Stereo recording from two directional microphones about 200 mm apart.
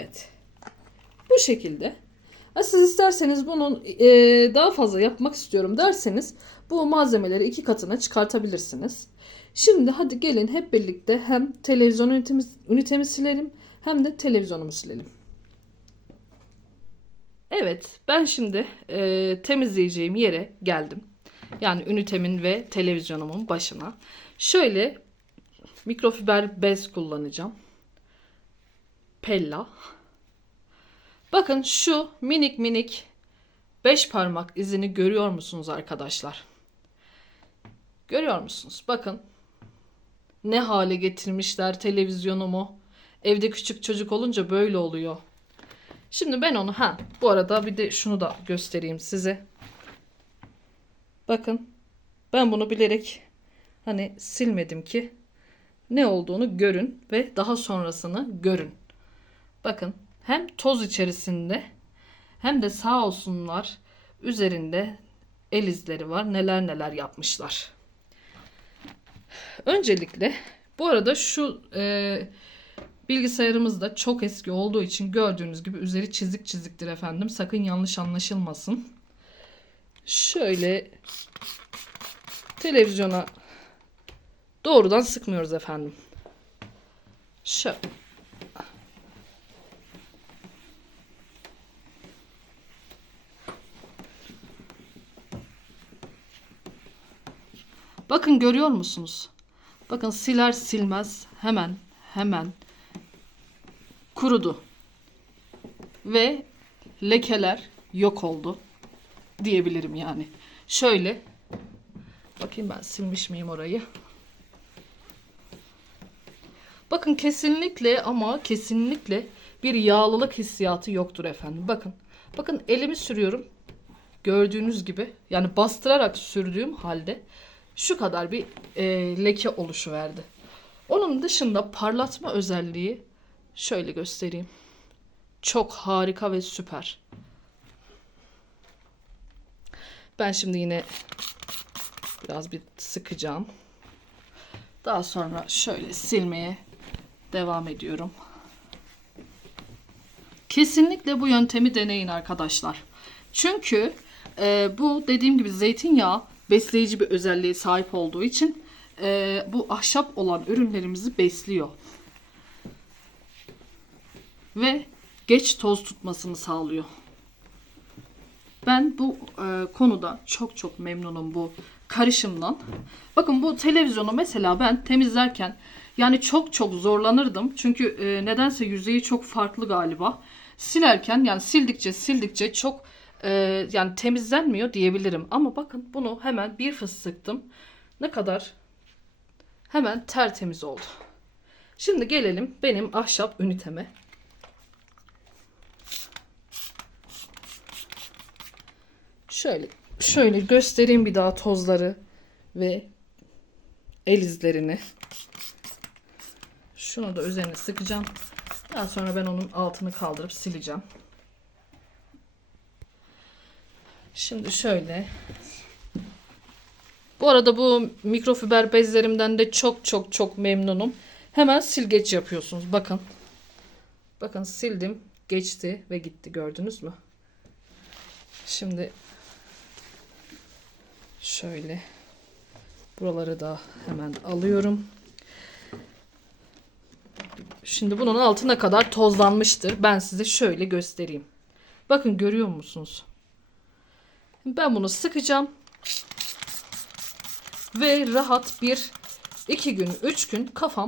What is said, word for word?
Evet. Bu şekilde. Siz isterseniz bunun e, daha fazla yapmak istiyorum derseniz bu malzemeleri iki katına çıkartabilirsiniz. Şimdi hadi gelin hep birlikte hem televizyon ünitemiz, ünitemi silelim hem de televizyonumu silelim. Evet, ben şimdi e, temizleyeceğim yere geldim. Yani ünitemin ve televizyonumun başına. Şöyle mikrofiber bez kullanacağım. Pella. Bakın şu minik minik beş parmak izini görüyor musunuz arkadaşlar? Görüyor musunuz? Bakın ne hale getirmişler televizyonumu. Evde küçük çocuk olunca böyle oluyor. Şimdi ben onu ha bu arada bir de şunu da göstereyim size. Bakın ben bunu bilerek hani silmedim ki ne olduğunu görün ve daha sonrasını görün. Bakın hem toz içerisinde hem de sağ olsunlar üzerinde el izleri var. Neler neler yapmışlar. Öncelikle bu arada şu e, bilgisayarımız da çok eski olduğu için gördüğünüz gibi üzeri çizik çiziktir efendim. Sakın yanlış anlaşılmasın. Şöyle televizyona doğrudan sıkmıyoruz efendim. Şöyle. Bakın görüyor musunuz? Bakın siler silmez hemen hemen kurudu. Ve lekeler yok oldu diyebilirim yani. Şöyle bakayım ben silmiş miyim orayı? Bakın kesinlikle ama kesinlikle bir yağlılık hissiyatı yoktur efendim. Bakın. Bakın elimi sürüyorum. Gördüğünüz gibi yani bastırarak sürdüğüm halde şu kadar bir e, leke oluşuverdi. Onun dışında parlatma özelliği şöyle göstereyim. Çok harika ve süper. Ben şimdi yine biraz bir sıkacağım. Daha sonra şöyle silmeye devam ediyorum. Kesinlikle bu yöntemi deneyin arkadaşlar. Çünkü e, bu dediğim gibi zeytinyağı besleyici bir özelliğe sahip olduğu için e, bu ahşap olan ürünlerimizi besliyor. Ve geç toz tutmasını sağlıyor. Ben bu e, konuda çok çok memnunum bu karışımdan. Bakın bu televizyonu mesela ben temizlerken yani çok çok zorlanırdım. Çünkü e, nedense yüzeyi çok farklı galiba. Silerken yani sildikçe sildikçe çok e, yani temizlenmiyor diyebilirim. Ama bakın bunu hemen bir fıs sıktım. Ne kadar hemen tertemiz oldu. Şimdi gelelim benim ahşap üniteme. Şöyle şöyle göstereyim bir daha tozları ve el izlerini. Şunu da üzerine sıkacağım. Daha sonra ben onun altını kaldırıp sileceğim. Şimdi şöyle. Bu arada bu mikrofiber bezlerimden de çok çok çok memnunum. Hemen silgeç yapıyorsunuz. Bakın. Bakın sildim. Geçti ve gitti. Gördünüz mü? Şimdi şöyle buraları da hemen alıyorum. Şimdi bunun altına kadar tozlanmıştır. Ben size şöyle göstereyim. Bakın görüyor musunuz? Ben bunu sıkacağım. Ve rahat bir iki gün, üç gün kafam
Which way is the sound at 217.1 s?
Centre (ahead or behind).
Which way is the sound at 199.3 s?
15° left (ahead or behind).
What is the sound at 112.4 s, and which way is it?
A woman's voice, 5° right (ahead or behind).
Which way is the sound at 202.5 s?
25° left (ahead or behind).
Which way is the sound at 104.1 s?
Centre (ahead or behind).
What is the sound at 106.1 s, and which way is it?
A woman's voice, centre (ahead or behind).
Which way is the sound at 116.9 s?
5° right (ahead or behind).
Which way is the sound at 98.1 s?
5° right (ahead or behind).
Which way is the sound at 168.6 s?
5° left (ahead or behind).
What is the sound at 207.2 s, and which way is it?
Speech, 10° left (ahead or behind).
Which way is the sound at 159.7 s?
5° left (ahead or behind).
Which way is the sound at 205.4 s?
45° left (ahead or behind).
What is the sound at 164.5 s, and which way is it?
Speech, centre (ahead or behind).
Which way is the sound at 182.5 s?
5° left (ahead or behind).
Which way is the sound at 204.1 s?
40° left (ahead or behind).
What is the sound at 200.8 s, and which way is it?
Speech, 15° left (ahead or behind).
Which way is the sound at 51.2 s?
Centre (ahead or behind).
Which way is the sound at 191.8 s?
Centre (ahead or behind).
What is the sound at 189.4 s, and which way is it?
Speech, centre (ahead or behind).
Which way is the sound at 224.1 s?
15° right (ahead or behind).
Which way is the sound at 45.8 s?
Centre (ahead or behind).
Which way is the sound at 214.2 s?
5° right (ahead or behind).